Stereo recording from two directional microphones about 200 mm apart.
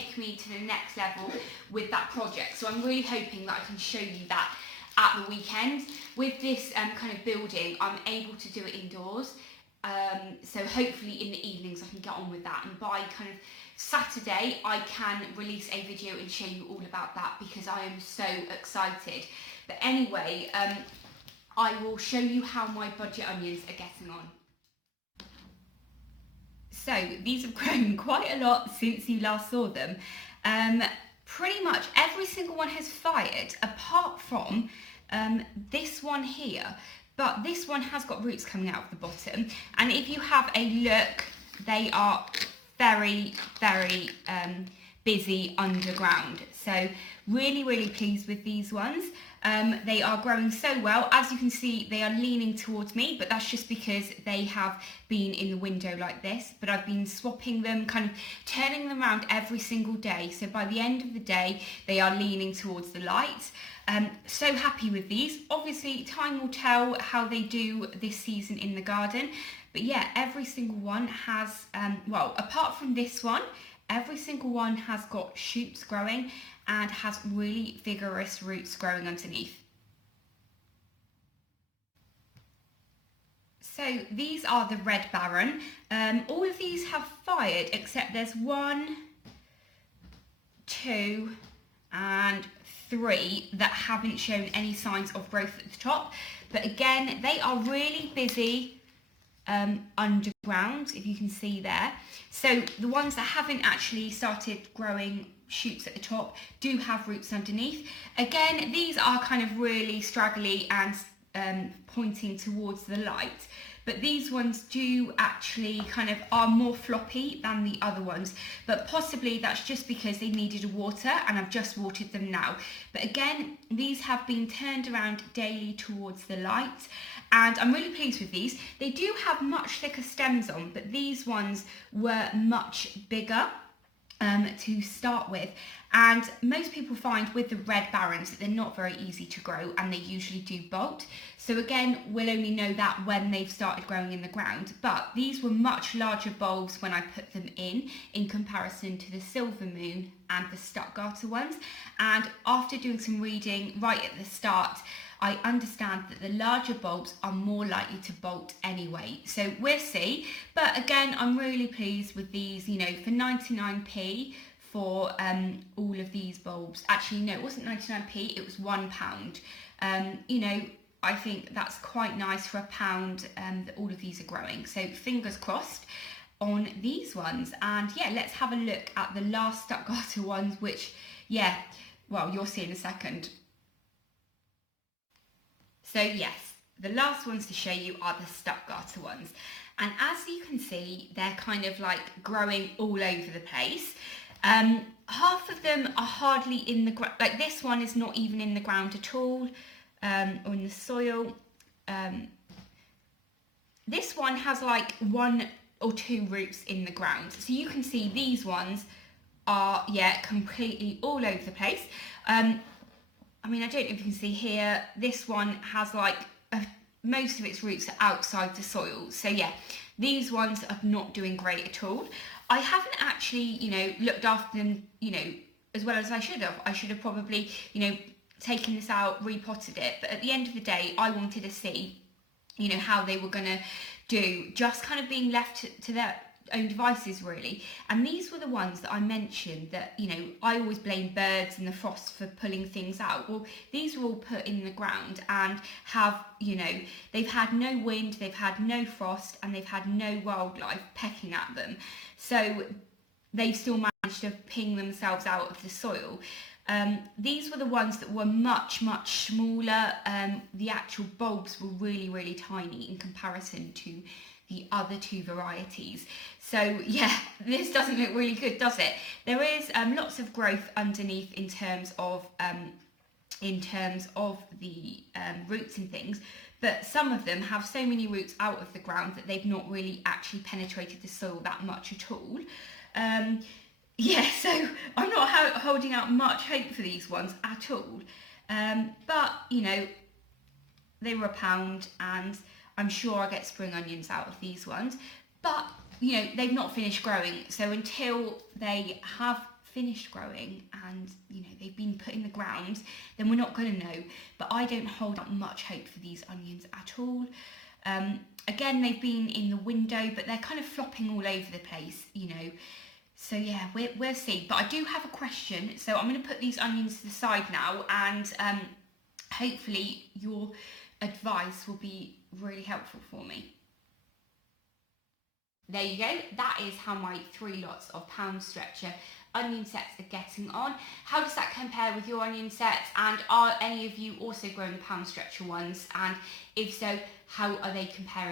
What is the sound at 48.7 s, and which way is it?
Speech, 25° left (ahead or behind).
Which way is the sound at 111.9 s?
Centre (ahead or behind).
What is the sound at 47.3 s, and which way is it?
A woman's voice, centre (ahead or behind).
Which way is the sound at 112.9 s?
5° left (ahead or behind).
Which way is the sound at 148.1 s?
Centre (ahead or behind).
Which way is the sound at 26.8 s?
Centre (ahead or behind).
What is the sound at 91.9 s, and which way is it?
A woman's voice, 5° right (ahead or behind).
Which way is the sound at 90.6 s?
Centre (ahead or behind).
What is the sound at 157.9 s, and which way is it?
A woman's voice, centre (ahead or behind).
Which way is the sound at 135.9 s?
Centre (ahead or behind).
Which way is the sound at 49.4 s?
Centre (ahead or behind).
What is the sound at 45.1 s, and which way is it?
A woman's voice, centre (ahead or behind).